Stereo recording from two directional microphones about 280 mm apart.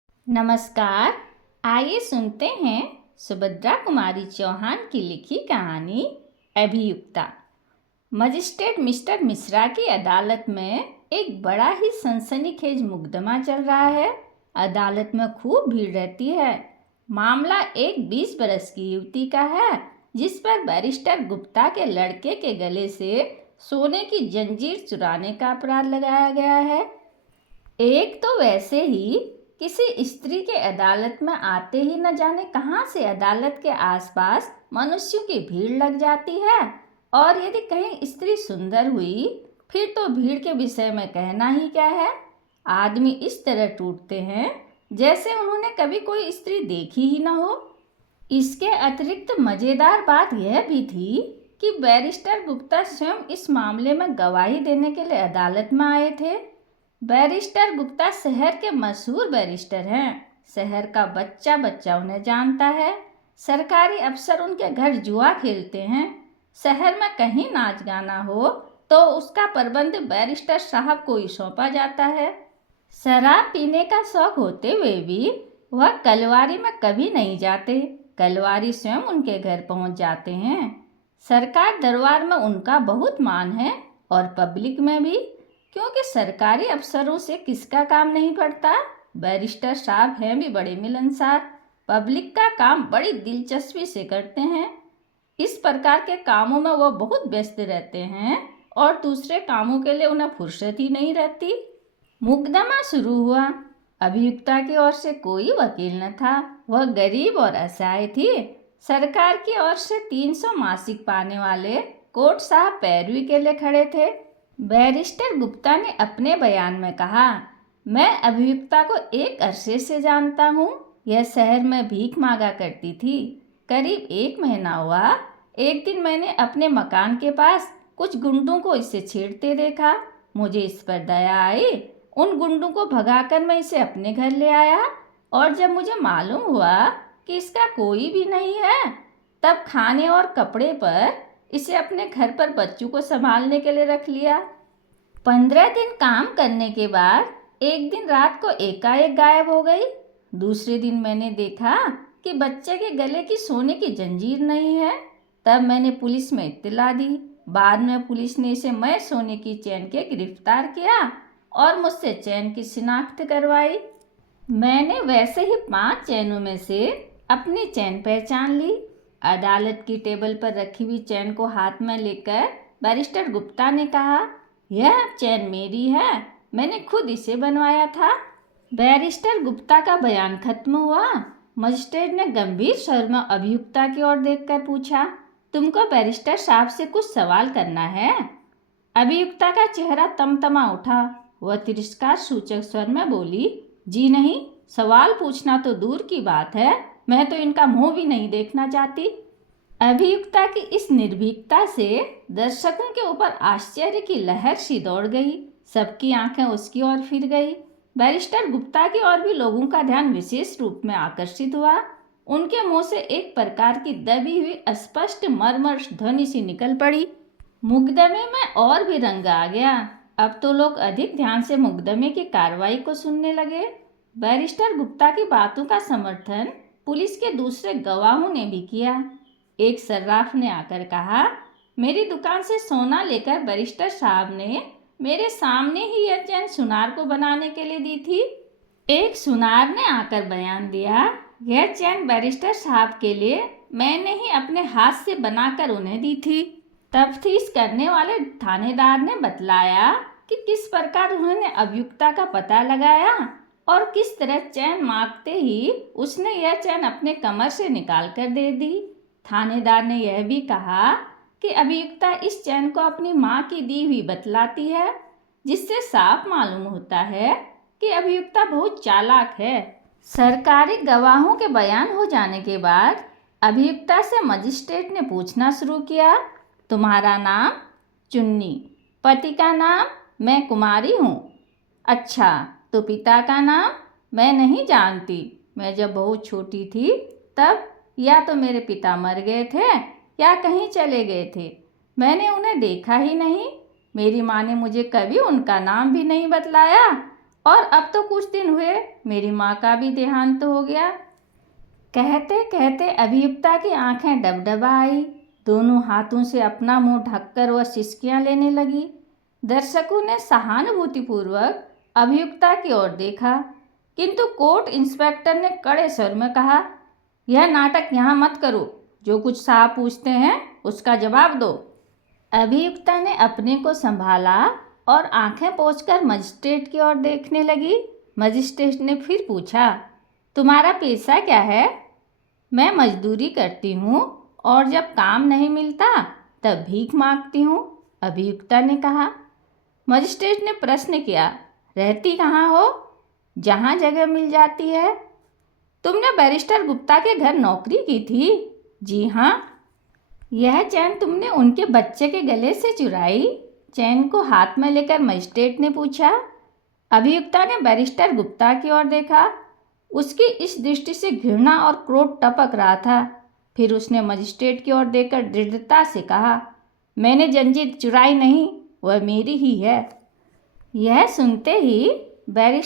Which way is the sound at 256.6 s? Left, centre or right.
Right.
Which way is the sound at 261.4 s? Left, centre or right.
Right.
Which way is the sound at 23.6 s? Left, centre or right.
Right.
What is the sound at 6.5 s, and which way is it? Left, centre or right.
A woman's voice, right.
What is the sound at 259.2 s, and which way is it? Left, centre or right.
Speech, right.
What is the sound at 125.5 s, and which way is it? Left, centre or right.
A woman's voice, right.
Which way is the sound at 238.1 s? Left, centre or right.
Right.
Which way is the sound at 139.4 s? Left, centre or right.
Right.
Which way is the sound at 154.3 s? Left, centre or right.
Right.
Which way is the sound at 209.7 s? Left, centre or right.
Right.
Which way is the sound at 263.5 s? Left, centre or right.
Right.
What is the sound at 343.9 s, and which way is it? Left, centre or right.
Speech, right.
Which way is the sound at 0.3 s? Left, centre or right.
Right.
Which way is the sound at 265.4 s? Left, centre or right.
Right.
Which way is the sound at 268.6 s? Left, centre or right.
Right.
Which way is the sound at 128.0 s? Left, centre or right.
Right.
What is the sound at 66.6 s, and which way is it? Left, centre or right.
A woman's voice, right.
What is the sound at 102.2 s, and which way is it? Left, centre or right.
Speech, right.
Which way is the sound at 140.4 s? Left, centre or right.
Right.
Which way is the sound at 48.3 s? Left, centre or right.
Right.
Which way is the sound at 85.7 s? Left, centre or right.
Right.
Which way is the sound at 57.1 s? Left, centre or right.
Right.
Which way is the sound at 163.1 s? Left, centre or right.
Right.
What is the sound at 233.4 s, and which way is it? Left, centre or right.
A woman's voice, right.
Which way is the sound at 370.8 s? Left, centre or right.
Right.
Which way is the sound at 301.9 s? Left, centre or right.
Right.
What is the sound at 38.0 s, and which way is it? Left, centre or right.
A woman's voice, right.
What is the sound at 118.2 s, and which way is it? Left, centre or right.
A woman's voice, right.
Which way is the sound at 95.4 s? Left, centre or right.
Right.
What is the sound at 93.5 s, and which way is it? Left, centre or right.
Speech, right.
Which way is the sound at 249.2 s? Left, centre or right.
Right.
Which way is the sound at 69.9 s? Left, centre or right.
Right.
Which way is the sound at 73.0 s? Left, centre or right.
Right.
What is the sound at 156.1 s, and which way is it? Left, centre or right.
A woman's voice, right.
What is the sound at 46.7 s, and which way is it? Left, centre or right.
A woman's voice, right.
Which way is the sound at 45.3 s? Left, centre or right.
Right.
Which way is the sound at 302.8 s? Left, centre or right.
Right.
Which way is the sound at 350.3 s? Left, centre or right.
Right.